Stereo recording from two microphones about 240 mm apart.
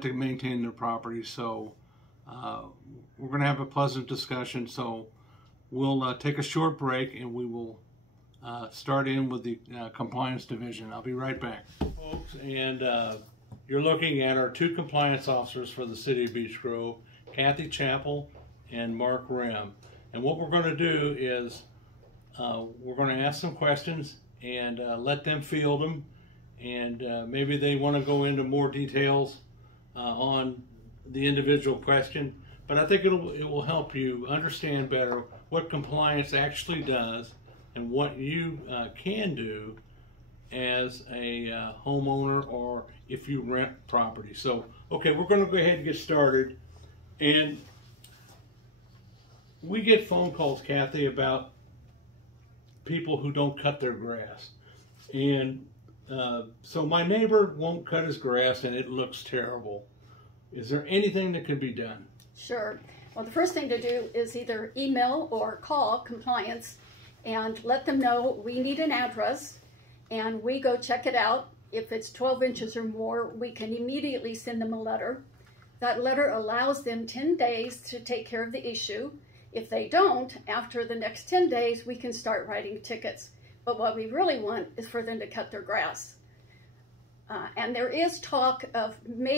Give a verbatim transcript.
to maintain their property. So uh, we're going to have a pleasant discussion. So we'll uh, take a short break and we will uh, start in with the uh, compliance division. I'll be right back, folks. And uh, you're looking at our two compliance officers for the City of Beech Grove, Kathy Chappell and Mark Rim. And what we're going to do is uh, we're going to ask some questions and uh, let them field them, and uh, maybe they want to go into more details uh, on the individual question. But I think it'll, it will help you understand better what compliance actually does and what you uh, can do as a uh, homeowner or if you rent property. So, okay, we're going to go ahead and get started. And we get phone calls, Kathy, about people who don't cut their grass. And uh, so my neighbor won't cut his grass and it looks terrible. Is there anything that could be done? Sure. Well, the first thing to do is either email or call compliance and let them know we need an address and we go check it out. If it's twelve inches or more, we can immediately send them a letter. That letter allows them ten days to take care of the issue. If they don't, after the next ten days, we can start writing tickets. But what we really want is for them to cut their grass. Uh, and there is talk of maybe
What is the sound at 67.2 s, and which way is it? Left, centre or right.
A woman's voice, centre.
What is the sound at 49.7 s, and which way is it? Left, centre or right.
Speech, left.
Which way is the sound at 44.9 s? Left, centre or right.
Left.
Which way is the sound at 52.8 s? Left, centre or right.
Left.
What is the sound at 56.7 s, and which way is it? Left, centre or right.
Speech, left.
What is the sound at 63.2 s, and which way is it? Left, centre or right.
A woman's voice, centre.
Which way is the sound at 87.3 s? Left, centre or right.
Centre.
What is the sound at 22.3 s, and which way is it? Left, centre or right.
A man's voice, left.